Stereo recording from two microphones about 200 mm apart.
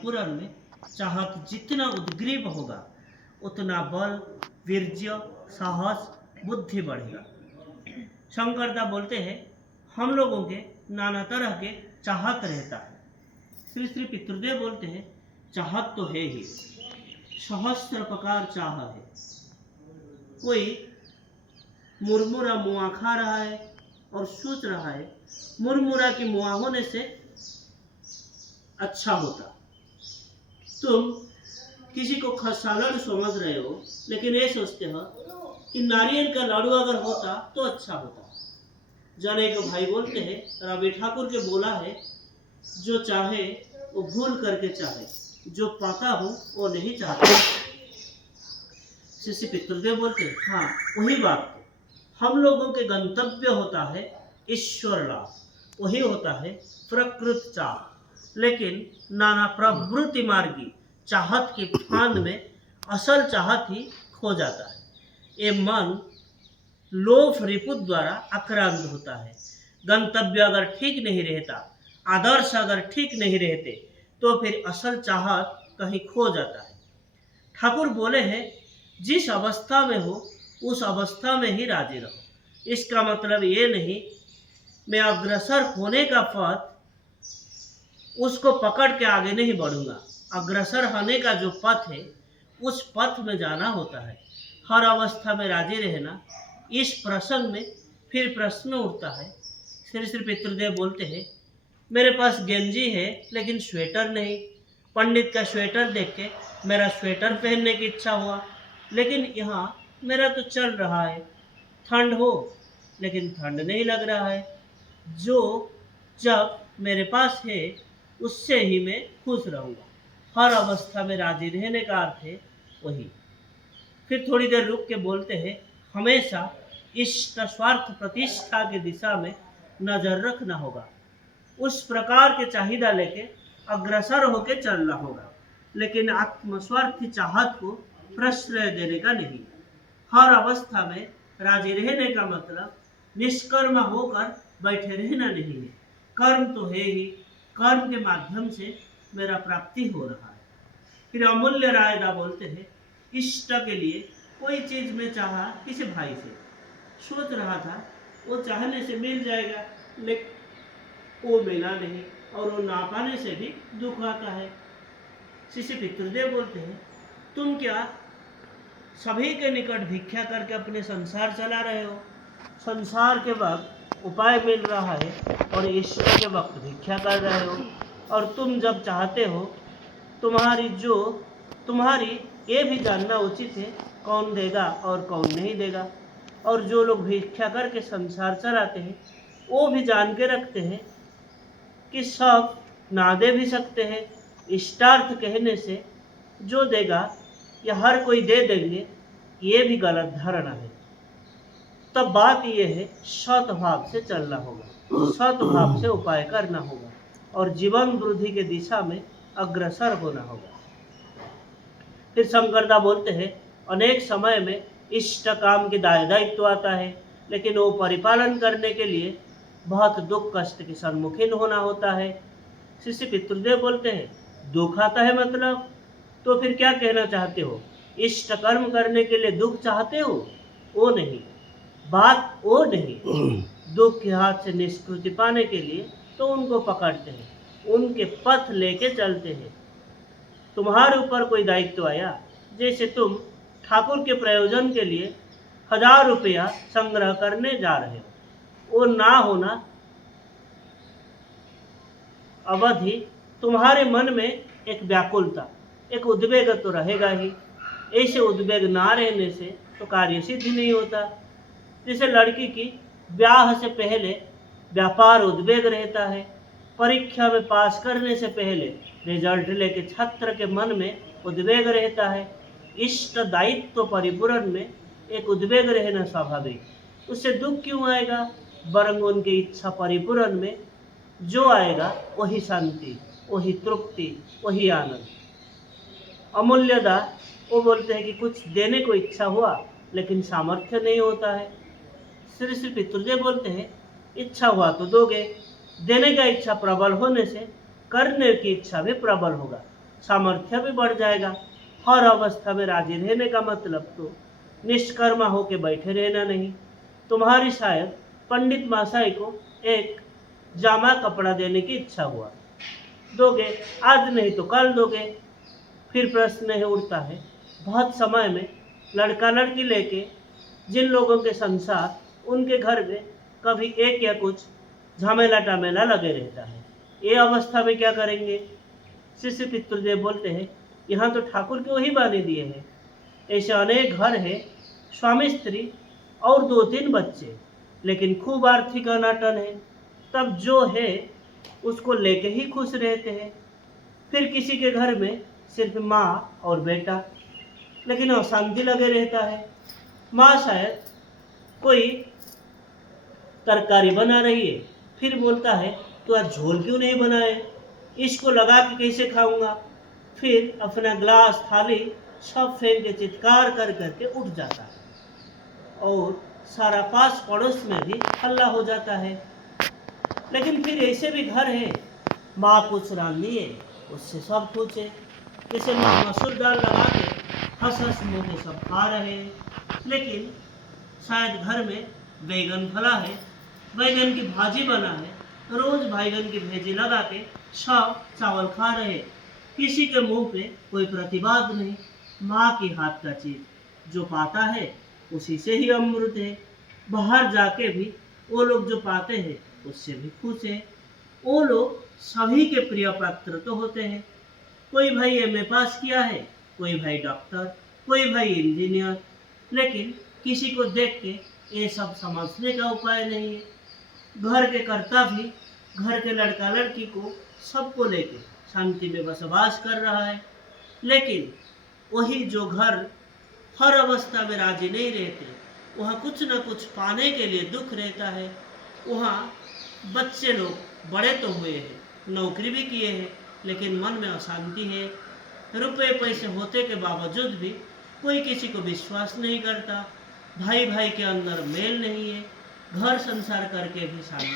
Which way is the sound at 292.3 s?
5° left (ahead or behind).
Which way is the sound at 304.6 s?
5° left (ahead or behind).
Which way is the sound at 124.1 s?
5° left (ahead or behind).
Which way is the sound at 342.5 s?
10° left (ahead or behind).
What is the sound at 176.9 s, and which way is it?
Speech, centre (ahead or behind).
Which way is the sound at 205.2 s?
5° left (ahead or behind).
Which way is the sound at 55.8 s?
40° left (ahead or behind).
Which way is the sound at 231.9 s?
5° left (ahead or behind).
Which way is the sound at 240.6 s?
5° left (ahead or behind).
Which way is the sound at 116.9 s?
5° left (ahead or behind).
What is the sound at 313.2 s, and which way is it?
A man's voice, 5° left (ahead or behind).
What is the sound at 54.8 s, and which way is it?
Speech, 50° left (ahead or behind).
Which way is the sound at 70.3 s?
Centre (ahead or behind).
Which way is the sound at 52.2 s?
60° left (ahead or behind).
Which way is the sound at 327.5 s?
5° left (ahead or behind).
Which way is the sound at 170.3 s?
45° right (ahead or behind).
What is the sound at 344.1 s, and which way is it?
A man's voice, 10° left (ahead or behind).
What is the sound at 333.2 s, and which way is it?
A man's voice, 5° left (ahead or behind).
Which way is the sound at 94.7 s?
Centre (ahead or behind).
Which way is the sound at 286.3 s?
5° left (ahead or behind).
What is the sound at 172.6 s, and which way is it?
Speech, 10° right (ahead or behind).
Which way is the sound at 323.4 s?
5° left (ahead or behind).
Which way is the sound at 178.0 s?
5° left (ahead or behind).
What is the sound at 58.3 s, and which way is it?
A man's voice, 10° left (ahead or behind).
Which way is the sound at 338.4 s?
5° left (ahead or behind).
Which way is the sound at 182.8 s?
20° left (ahead or behind).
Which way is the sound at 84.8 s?
Centre (ahead or behind).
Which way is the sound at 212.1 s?
5° left (ahead or behind).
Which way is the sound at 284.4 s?
5° left (ahead or behind).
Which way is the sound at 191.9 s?
5° left (ahead or behind).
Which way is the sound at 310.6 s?
5° left (ahead or behind).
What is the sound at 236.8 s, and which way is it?
A man's voice, 5° left (ahead or behind).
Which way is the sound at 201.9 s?
5° left (ahead or behind).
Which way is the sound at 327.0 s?
10° left (ahead or behind).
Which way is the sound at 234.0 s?
5° left (ahead or behind).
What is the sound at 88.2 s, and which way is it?
Speech, centre (ahead or behind).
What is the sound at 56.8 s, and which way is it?
Speech, 25° left (ahead or behind).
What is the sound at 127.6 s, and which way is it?
Speech, 5° right (ahead or behind).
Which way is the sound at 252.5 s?
5° left (ahead or behind).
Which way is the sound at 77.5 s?
Centre (ahead or behind).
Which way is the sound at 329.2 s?
5° left (ahead or behind).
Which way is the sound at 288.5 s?
5° left (ahead or behind).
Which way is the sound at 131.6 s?
10° right (ahead or behind).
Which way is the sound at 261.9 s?
5° left (ahead or behind).